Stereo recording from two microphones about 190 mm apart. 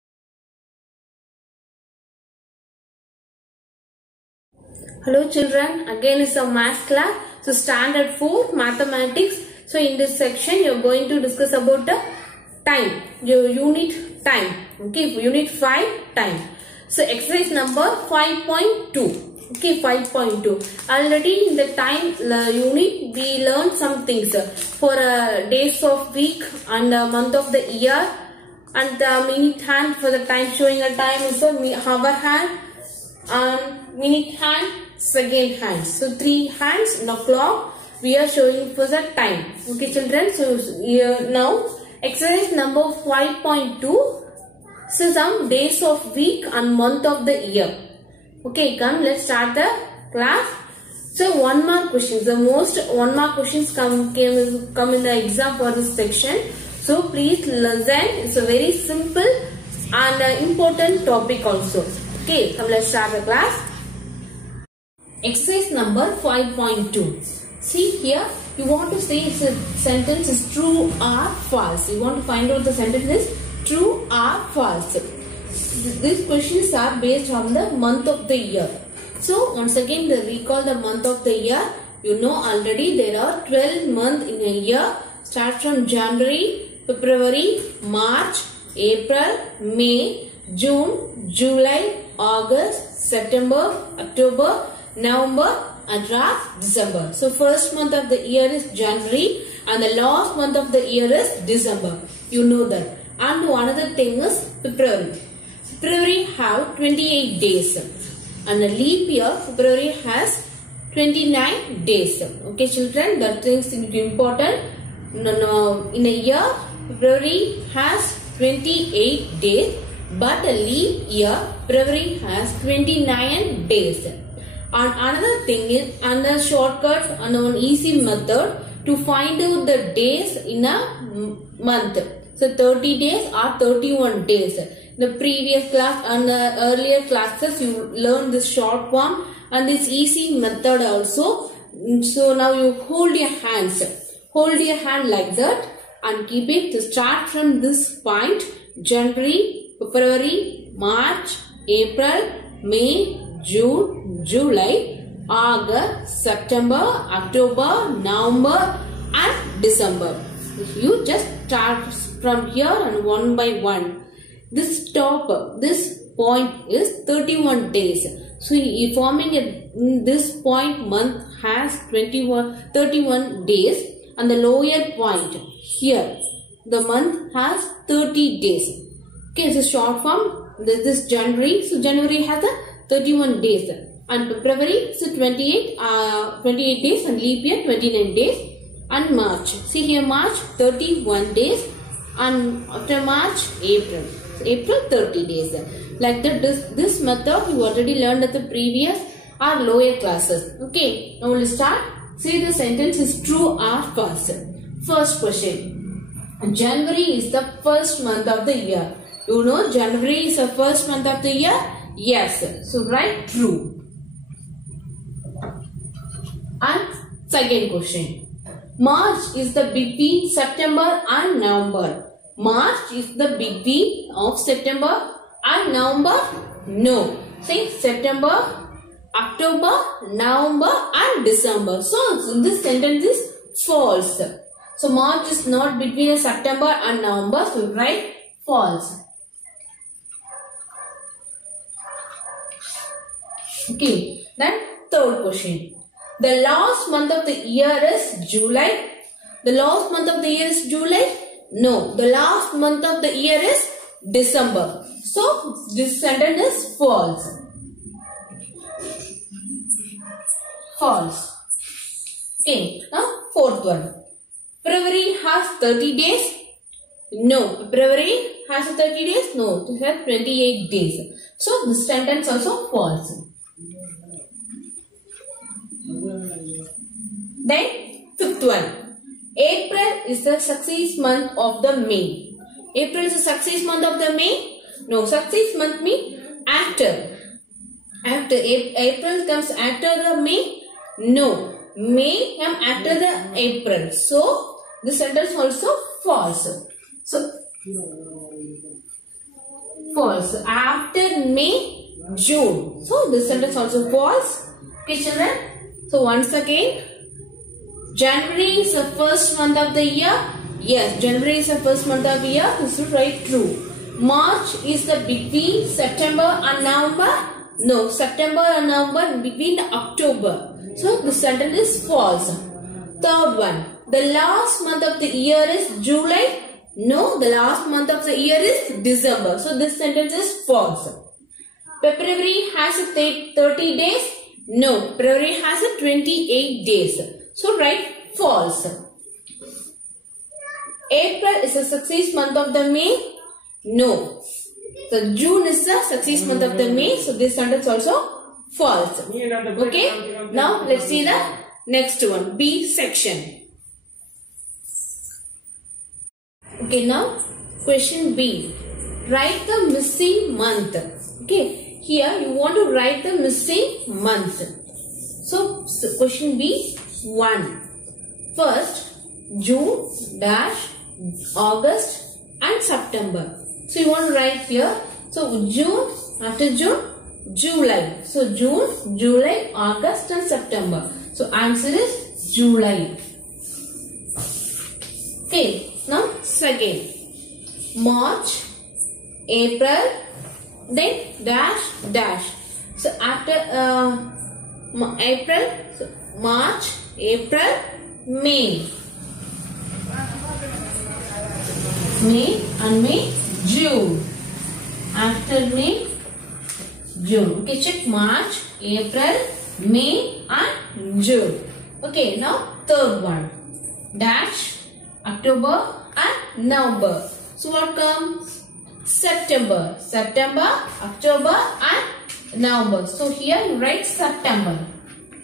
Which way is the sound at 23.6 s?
10° left (ahead or behind).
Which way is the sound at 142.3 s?
25° left (ahead or behind).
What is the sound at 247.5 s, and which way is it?
A woman's voice, 25° left (ahead or behind).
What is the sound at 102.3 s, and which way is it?
A woman's voice, 35° left (ahead or behind).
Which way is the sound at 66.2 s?
30° left (ahead or behind).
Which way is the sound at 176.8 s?
25° left (ahead or behind).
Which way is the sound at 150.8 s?
25° left (ahead or behind).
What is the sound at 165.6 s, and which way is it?
A woman's voice, 25° left (ahead or behind).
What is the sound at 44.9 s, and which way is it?
A woman's voice, 10° left (ahead or behind).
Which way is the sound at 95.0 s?
30° left (ahead or behind).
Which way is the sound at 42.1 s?
10° left (ahead or behind).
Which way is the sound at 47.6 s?
10° left (ahead or behind).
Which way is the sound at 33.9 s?
10° left (ahead or behind).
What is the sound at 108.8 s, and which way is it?
A woman's voice, 30° left (ahead or behind).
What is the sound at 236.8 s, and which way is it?
A woman's voice, 30° left (ahead or behind).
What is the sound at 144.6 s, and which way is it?
A woman's voice, 20° left (ahead or behind).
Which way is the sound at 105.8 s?
35° left (ahead or behind).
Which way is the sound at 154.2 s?
25° left (ahead or behind).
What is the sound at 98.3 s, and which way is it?
A woman's voice, 30° left (ahead or behind).